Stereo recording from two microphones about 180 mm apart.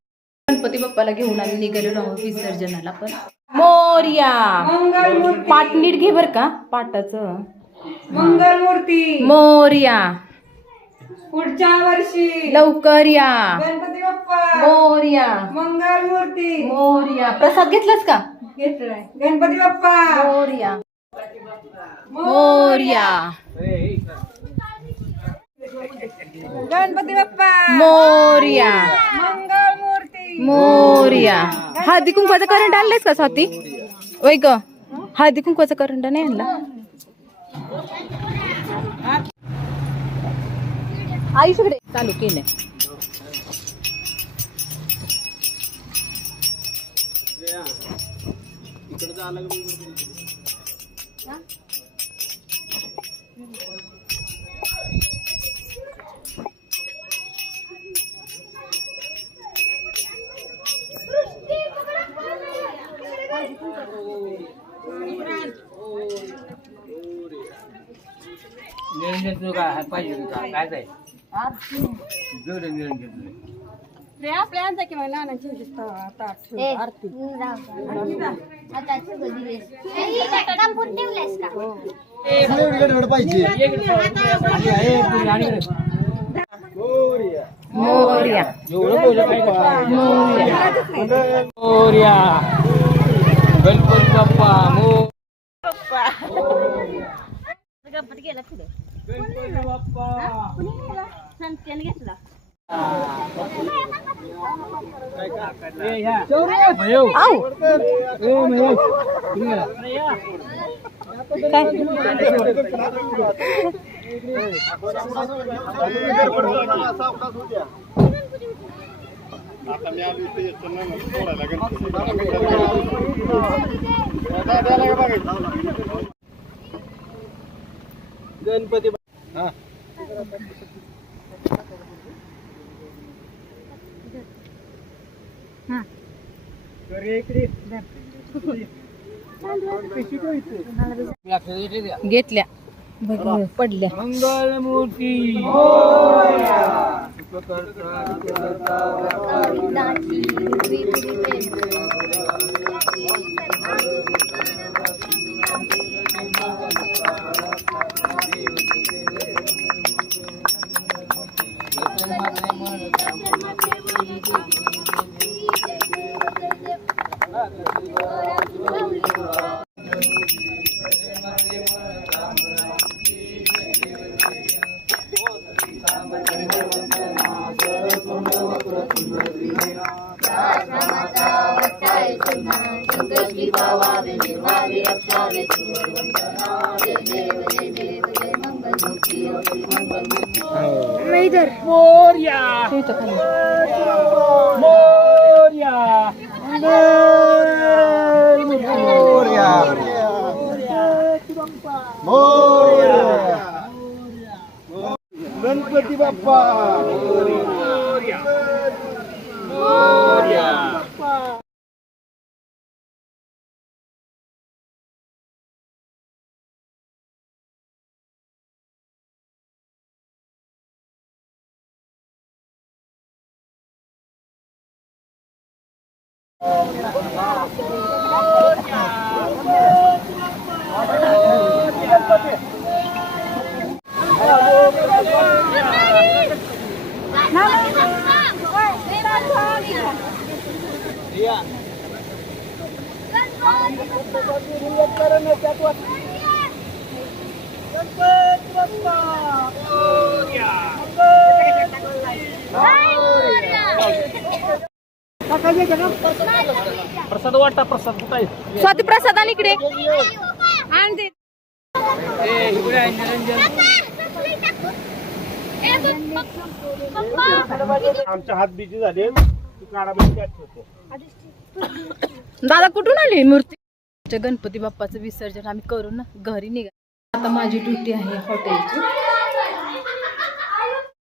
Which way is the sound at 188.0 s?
20° right (ahead or behind).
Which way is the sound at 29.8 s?
5° right (ahead or behind).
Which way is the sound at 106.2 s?
30° right (ahead or behind).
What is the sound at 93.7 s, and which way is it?
Vehicle, 30° left (ahead or behind).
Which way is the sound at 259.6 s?
15° left (ahead or behind).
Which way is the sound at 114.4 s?
25° right (ahead or behind).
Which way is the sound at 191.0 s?
65° right (ahead or behind).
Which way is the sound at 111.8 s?
70° right (ahead or behind).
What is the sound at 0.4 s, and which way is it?
A woman's voice, 5° right (ahead or behind).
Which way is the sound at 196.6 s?
5° right (ahead or behind).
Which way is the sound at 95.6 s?
15° left (ahead or behind).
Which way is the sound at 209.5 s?
10° right (ahead or behind).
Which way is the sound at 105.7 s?
10° right (ahead or behind).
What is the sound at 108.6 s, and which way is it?
Speech, 30° left (ahead or behind).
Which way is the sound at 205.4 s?
15° right (ahead or behind).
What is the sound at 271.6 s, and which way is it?
Speech, 60° right (ahead or behind).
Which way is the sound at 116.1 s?
40° right (ahead or behind).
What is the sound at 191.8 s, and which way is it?
Speech, 10° left (ahead or behind).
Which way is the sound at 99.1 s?
70° right (ahead or behind).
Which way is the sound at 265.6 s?
50° right (ahead or behind).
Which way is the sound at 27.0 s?
70° right (ahead or behind).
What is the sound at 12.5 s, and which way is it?
A woman's voice, 15° right (ahead or behind).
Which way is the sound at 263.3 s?
35° right (ahead or behind).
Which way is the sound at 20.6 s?
15° right (ahead or behind).